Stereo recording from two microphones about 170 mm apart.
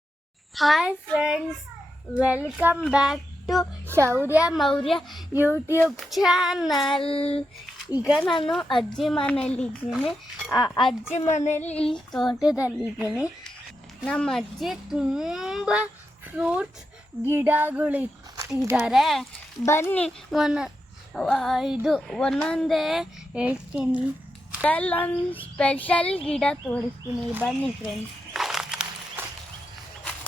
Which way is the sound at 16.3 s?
5° right (ahead or behind).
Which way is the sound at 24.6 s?
10° left (ahead or behind).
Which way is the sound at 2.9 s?
5° right (ahead or behind).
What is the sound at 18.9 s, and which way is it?
Speech, centre (ahead or behind).